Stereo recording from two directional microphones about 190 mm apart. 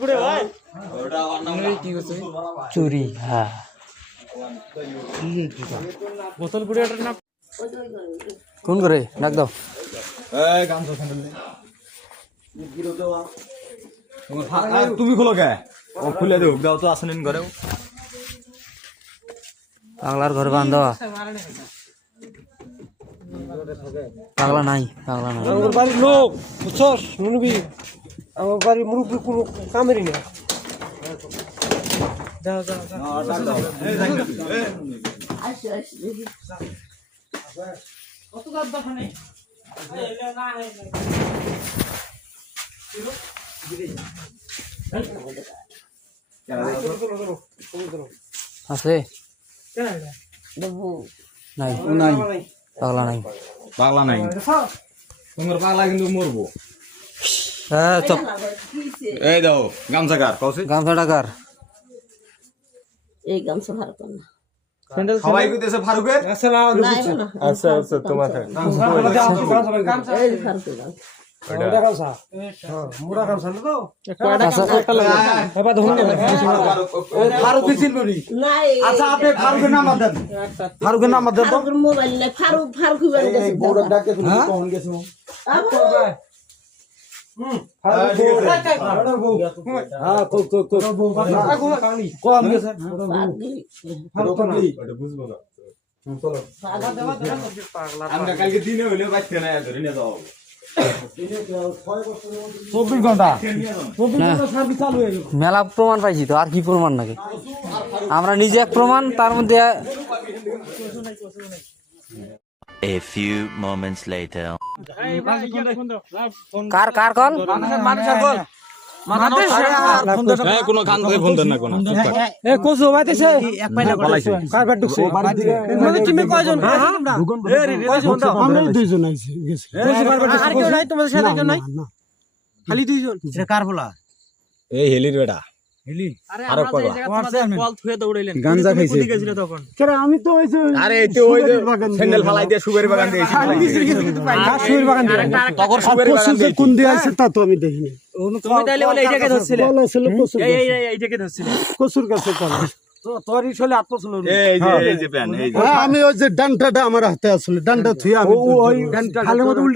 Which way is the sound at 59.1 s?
55° right (ahead or behind).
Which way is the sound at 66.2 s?
35° right (ahead or behind).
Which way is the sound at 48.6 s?
5° left (ahead or behind).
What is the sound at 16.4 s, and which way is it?
A man's voice, 60° left (ahead or behind).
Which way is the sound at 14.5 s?
35° right (ahead or behind).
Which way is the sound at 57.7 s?
10° right (ahead or behind).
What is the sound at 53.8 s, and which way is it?
Speech, 70° right (ahead or behind).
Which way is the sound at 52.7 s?
20° right (ahead or behind).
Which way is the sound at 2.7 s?
40° right (ahead or behind).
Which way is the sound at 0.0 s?
10° right (ahead or behind).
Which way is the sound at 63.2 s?
25° right (ahead or behind).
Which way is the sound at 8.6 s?
20° right (ahead or behind).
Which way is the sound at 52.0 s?
45° right (ahead or behind).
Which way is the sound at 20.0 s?
5° right (ahead or behind).